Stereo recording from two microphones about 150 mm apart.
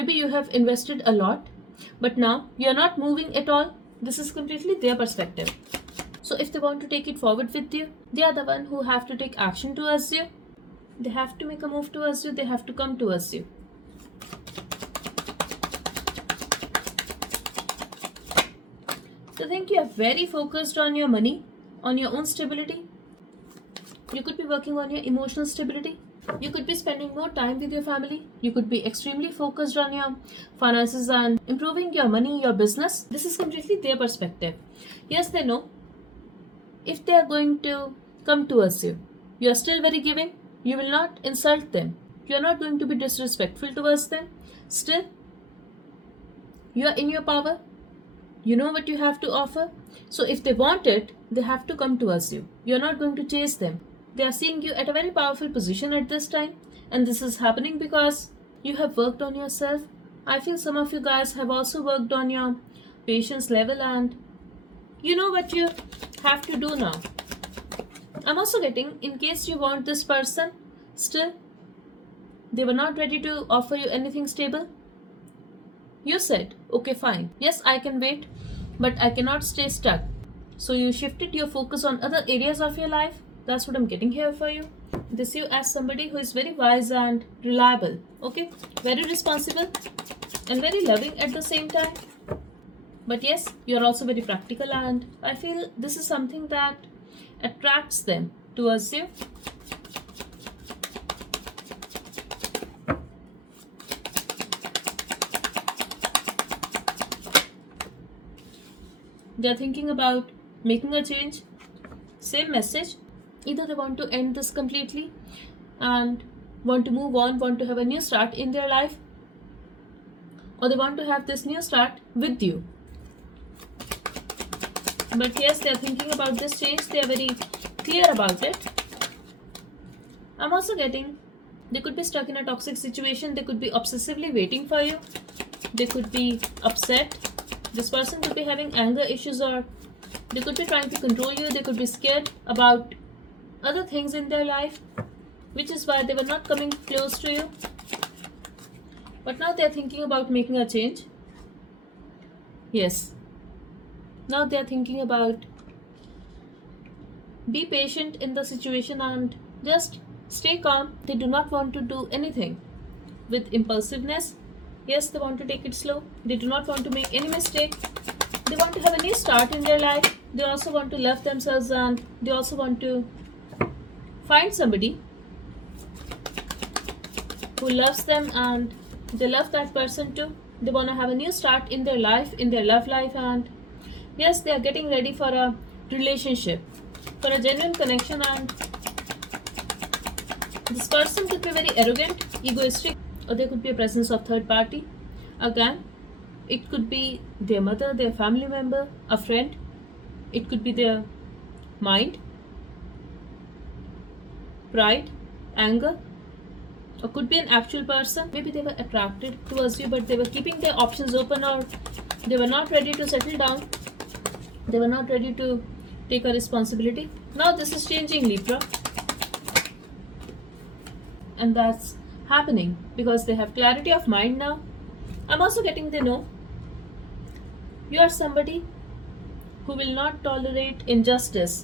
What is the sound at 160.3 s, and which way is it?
A woman's voice, 40° right (ahead or behind).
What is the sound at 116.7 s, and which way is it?
Speech, 35° right (ahead or behind).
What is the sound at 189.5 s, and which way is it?
Typing, 35° right (ahead or behind).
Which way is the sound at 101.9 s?
35° right (ahead or behind).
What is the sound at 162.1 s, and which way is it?
A woman's voice, 40° right (ahead or behind).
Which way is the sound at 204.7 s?
40° right (ahead or behind).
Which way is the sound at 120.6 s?
35° right (ahead or behind).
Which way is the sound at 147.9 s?
35° right (ahead or behind).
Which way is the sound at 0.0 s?
30° right (ahead or behind).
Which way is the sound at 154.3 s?
40° right (ahead or behind).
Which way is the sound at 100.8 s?
40° right (ahead or behind).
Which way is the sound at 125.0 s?
35° right (ahead or behind).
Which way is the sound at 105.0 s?
30° right (ahead or behind).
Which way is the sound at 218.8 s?
35° right (ahead or behind).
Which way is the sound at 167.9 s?
35° right (ahead or behind).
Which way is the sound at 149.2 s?
40° right (ahead or behind).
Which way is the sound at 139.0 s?
35° right (ahead or behind).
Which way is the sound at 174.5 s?
40° right (ahead or behind).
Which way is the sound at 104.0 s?
35° right (ahead or behind).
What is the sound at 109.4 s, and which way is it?
A woman's voice, 35° right (ahead or behind).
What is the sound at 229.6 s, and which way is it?
A woman's voice, 40° right (ahead or behind).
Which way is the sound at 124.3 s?
35° right (ahead or behind).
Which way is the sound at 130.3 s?
35° right (ahead or behind).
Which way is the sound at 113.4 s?
40° right (ahead or behind).